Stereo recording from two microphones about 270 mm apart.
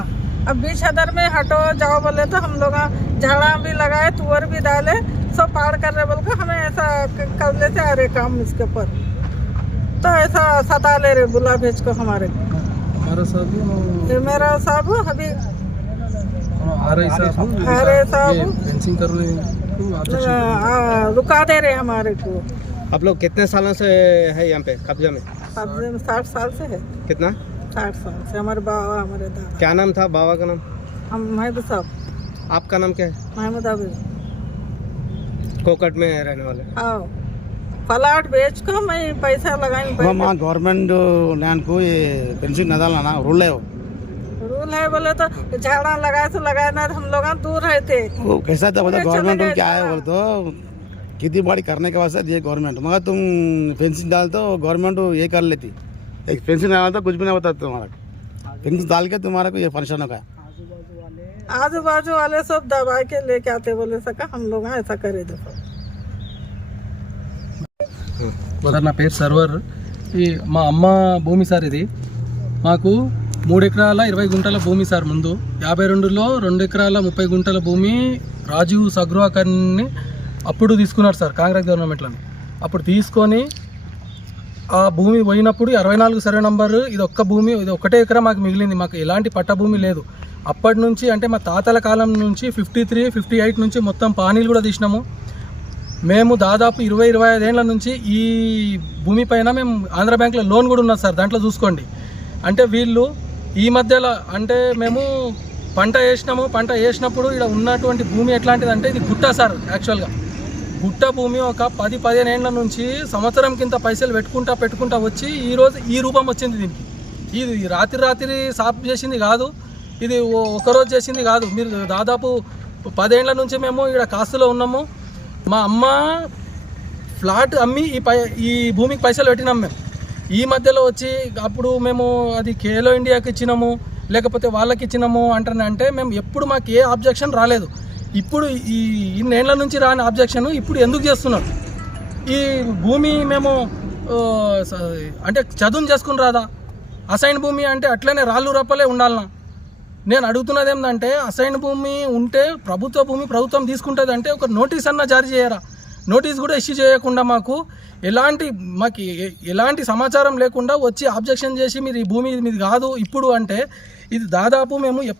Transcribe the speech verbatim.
अब बीच हदर में हटो जाओ बोले तो हम लोग झाड़ा भी लगाए, तुअर भी डाले, सब पार कर रहे बोल को हमें ऐसा कर लेते आ रहे काम इसके ऊपर, तो ऐसा सता ले रहे बुला भेज को हमारे हमारा साहब मेरा साहब अभी अरे साहब अरे साहब फेंसिंग कर रहे हैं, रुका दे रहे हमारे को। आप लोग कितने सालों से है यहाँ पे कब्जा में? कब्जे में साठ साल से है। कितना? साठ साल से। हमारे बाबा हमारे दादा। क्या नाम था बाबा का नाम? हम महबूब साहब। आपका नाम क्या है? महमूद अभी। कोकट में रहने वाले? हाँ, प्लाट बेच को मैं पैसा लगाई। गवर्नमेंट लैंड को ये फेंसिंग न डालना ना रूल है, वो रूल है बोले तो झाड़ा लगाए तो लगाए ना, हम लोग दूर रहते। वो कैसा था बोले गवर्नमेंट रूल क्या है बोले तो खेती बाड़ी करने के वास्ते दिए गवर्नमेंट, मगर तुम फेंसिंग डाल तो गवर्नमेंट ये कर लेती, एक फेंसिंग डाला तो कुछ भी नहीं होता तुम्हारा, फेंसिंग डाल के तुम्हारा को ये फंक्शन होगा। आजू बाजू वाले सब दबा के लेके आते बोले सका हम लोग ऐसा करे दो। నా పేరు సర్వర్, ఈ మా అమ్మ భూమి సార్, ఇది మాకు మూడు ఎకరాల ఇరవై గుంటల భూమి సార్, ముందు యాభై రెండులో రెండు ఎకరాల ముప్పై గుంటల భూమి రాజీవ్ సగ్రోకర్ని అప్పుడు తీసుకున్నారు సార్ కాంగ్రెస్ గవర్నమెంట్లోని. అప్పుడు తీసుకొని ఆ భూమి పోయినప్పుడు అరవై నాలుగు సర్వే నంబరు ఇది ఒక్క భూమి, ఇది ఒకటే ఎకరా మాకు మిగిలింది, మాకు ఎలాంటి పట్ట భూమి లేదు. అప్పటి నుంచి అంటే మా తాతల కాలం నుంచి ఫిఫ్టీ త్రీ ఫిఫ్టీ ఎయిట్ నుంచి మొత్తం పానీలు కూడా తీసినాము. మేము దాదాపు ఇరవై ఇరవై ఐదేళ్ల నుంచి ఈ భూమి పైన మేము ఆంధ్ర బ్యాంక్లో లోన్ కూడా ఉన్నది సార్, దాంట్లో చూసుకోండి. అంటే వీళ్ళు ఈ మధ్యలో అంటే మేము పంట వేసినాము, పంట వేసినప్పుడు ఇక్కడ ఉన్నటువంటి భూమి ఎట్లాంటిది అంటే ఇది గుట్ట సార్, యాక్చువల్గా గుట్ట భూమి. ఒక పది పదిహేను ఏళ్ళ నుంచి సంవత్సరం కింద పైసలు పెట్టుకుంటా పెట్టుకుంటా వచ్చి ఈరోజు ఈ రూపం వచ్చింది దీనికి. ఇది రాత్రి రాత్రి సాఫ్ చేసింది కాదు, ఇది ఒకరోజు చేసింది కాదు. మీరు దాదాపు పదేళ్ల నుంచి మేము ఇక్కడ కాస్తులో ఉన్నాము. మా అమ్మ ఫ్లాట్ అమ్మి ఈ పై ఈ భూమికి పైసలు పెట్టినాం మేము. ఈ మధ్యలో వచ్చి అప్పుడు మేము అది ఖేలో ఇండియాకి ఇచ్చినాము, లేకపోతే వాళ్ళకి ఇచ్చినాము అంటానే, అంటే మేము ఎప్పుడు మాకు ఏ ఆబ్జెక్షన్ రాలేదు. ఇప్పుడు ఈ ఇన్నేళ్ల నుంచి రాని ఆబ్జెక్షన్ ఇప్పుడు ఎందుకు చేస్తున్నారు? ఈ భూమి మేము అంటే చదువును చేసుకుని రాదా? అసైన్ భూమి అంటే అట్లనే రాళ్ళు రప్పలే ఉండాలనా? నేను అడుగుతున్నది ఏంటంటే అసైన్ భూమి ఉంటే ప్రభుత్వ భూమి ప్రభుత్వం తీసుకుంటుంది అంటే ఒక నోటీస్ అన్నా జారీ చేయరా? నోటీస్ కూడా ఇష్యూ చేయకుండా మాకు ఎలాంటి మాకు ఎలాంటి సమాచారం లేకుండా వచ్చి ఆబ్జెక్షన్ చేసి మీరు ఈ భూమి మీది కాదు ఇప్పుడు అంటే, ఇది దాదాపు మేము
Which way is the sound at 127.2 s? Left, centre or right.
Centre.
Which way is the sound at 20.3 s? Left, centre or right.
Centre.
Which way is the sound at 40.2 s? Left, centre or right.
Left.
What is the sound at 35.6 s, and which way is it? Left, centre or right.
Speech, left.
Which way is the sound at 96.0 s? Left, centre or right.
Centre.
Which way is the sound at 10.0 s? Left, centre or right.
Centre.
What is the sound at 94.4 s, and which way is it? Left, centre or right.
Speech, centre.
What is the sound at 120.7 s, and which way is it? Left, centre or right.
Speech, centre.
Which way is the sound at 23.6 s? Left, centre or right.
Left.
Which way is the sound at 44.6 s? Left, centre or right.
Centre.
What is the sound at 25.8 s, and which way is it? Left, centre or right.
Speech, centre.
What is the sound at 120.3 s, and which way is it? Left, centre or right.
Speech, right.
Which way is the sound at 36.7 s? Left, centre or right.
Centre.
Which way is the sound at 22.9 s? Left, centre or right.
Left.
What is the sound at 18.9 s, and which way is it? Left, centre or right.
Speech, centre.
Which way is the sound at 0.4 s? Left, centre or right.
Centre.